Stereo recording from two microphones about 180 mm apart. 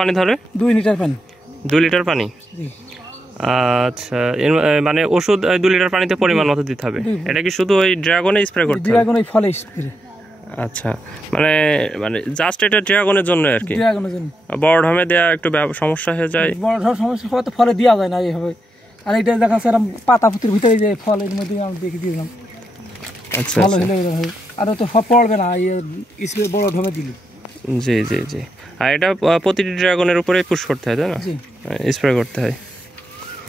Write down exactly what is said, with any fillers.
পানি ধরে দুই লিটার পানি দুই লিটার পানি আচ্ছা মানে ওষুধ দুই লিটার পানিতে পরিমাণ মতো দিতে হবে এটা কি শুধু ওই ড্রাগনে স্প্রে করতে হবে ড্রাগনে ফলে স্প্রে আচ্ছা মানে মানে জাস্ট এটা ড্রাগনের জন্য আর কি ড্রাগনের জন্য বড় ঢামে দেয়া একটু সমস্যা হয়ে যায় বড় ঢাম সমস্যা হয় তো ফলে দেয়া যায় না এইভাবে আর এটা দেখা যাচ্ছে এরকম পাতা পুতির ভিতরে যে ফলের মধ্যে আমি দেখে দিলাম আচ্ছা ভালো হলো আর তো সব পড়বে না এই স্প্রে বড় ঢামে দিলে জি জি জি আর এটা প্রতিটি ড্রাগনের উপরে পুশ করতে হয় তাই না জি স্প্রে করতে হয়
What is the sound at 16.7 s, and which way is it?
Speech, centre (ahead or behind).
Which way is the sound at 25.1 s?
45° left (ahead or behind).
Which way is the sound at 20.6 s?
45° left (ahead or behind).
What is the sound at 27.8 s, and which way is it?
Speech, centre (ahead or behind).